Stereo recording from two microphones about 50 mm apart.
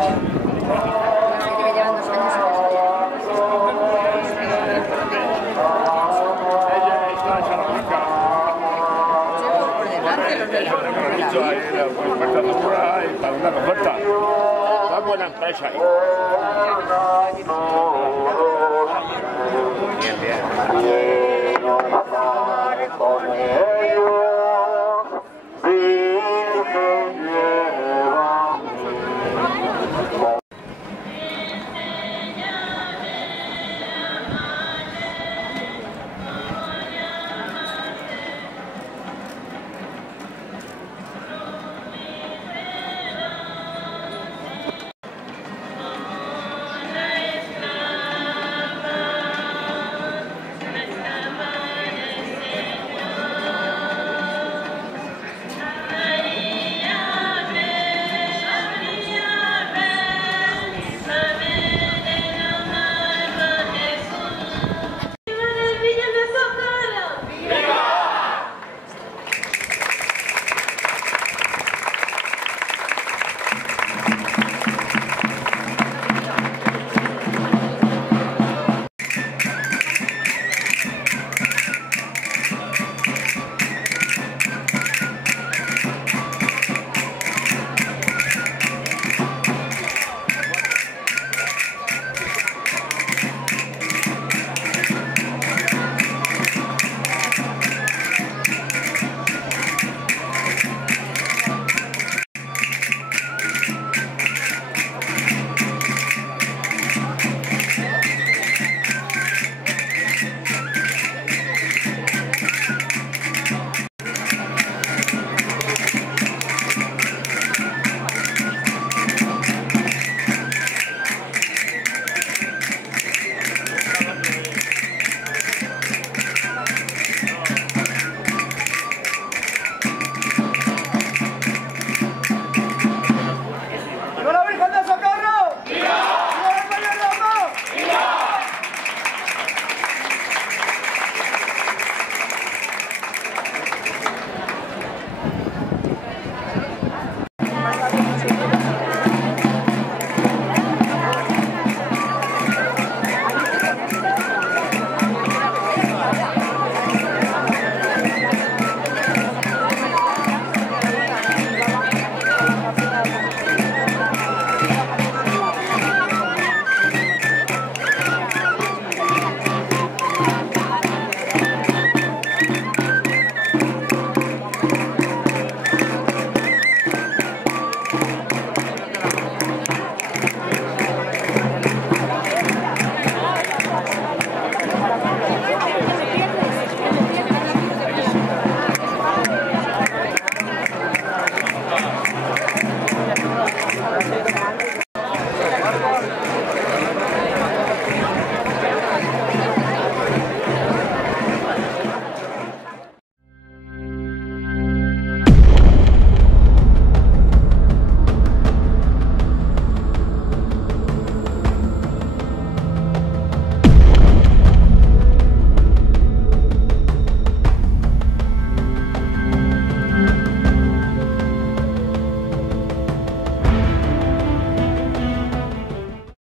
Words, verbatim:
que llevan dos años. Una buena empresa ahí. Bien, bien.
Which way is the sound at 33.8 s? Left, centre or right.
Left.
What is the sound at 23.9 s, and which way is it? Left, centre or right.
Music, left.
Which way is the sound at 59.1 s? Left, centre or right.
Centre.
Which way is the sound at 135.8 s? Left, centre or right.
Right.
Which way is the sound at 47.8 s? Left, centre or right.
Centre.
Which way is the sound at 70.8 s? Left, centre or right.
Left.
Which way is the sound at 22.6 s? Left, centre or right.
Centre.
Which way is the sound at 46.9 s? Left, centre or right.
Centre.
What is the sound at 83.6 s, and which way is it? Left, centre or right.
Music, centre.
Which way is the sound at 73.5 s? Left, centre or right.
Left.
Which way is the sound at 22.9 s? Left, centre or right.
Left.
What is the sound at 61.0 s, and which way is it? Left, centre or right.
Music, centre.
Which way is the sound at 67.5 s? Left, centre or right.
Left.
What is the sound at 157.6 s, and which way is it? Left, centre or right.
Music, right.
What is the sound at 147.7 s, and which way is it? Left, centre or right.
Music, left.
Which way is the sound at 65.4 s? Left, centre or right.
Left.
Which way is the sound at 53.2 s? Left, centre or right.
Centre.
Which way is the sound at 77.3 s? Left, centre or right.
Left.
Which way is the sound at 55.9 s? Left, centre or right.
Centre.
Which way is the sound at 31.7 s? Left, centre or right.
Left.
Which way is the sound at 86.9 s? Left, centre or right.
Centre.